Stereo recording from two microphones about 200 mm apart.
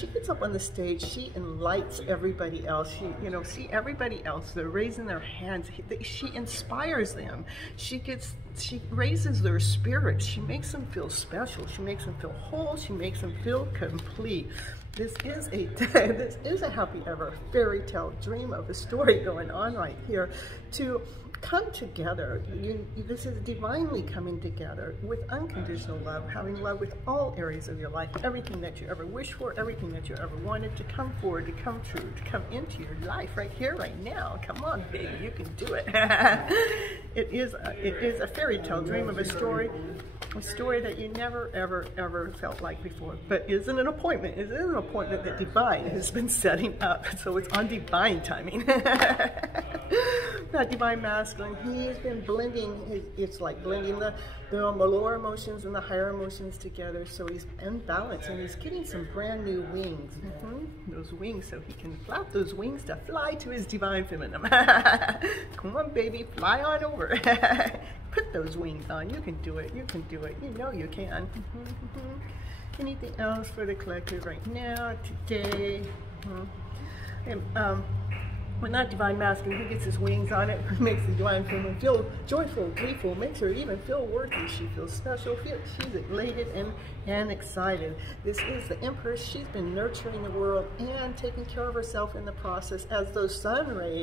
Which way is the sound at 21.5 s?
20° right (ahead or behind).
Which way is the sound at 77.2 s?
10° right (ahead or behind).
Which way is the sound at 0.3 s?
20° right (ahead or behind).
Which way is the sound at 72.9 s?
5° right (ahead or behind).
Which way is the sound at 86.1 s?
10° right (ahead or behind).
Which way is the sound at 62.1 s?
5° right (ahead or behind).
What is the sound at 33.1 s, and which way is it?
A man's voice, 5° right (ahead or behind).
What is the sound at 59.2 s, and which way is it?
Speech, 20° right (ahead or behind).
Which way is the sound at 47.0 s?
5° right (ahead or behind).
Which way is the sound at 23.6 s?
20° right (ahead or behind).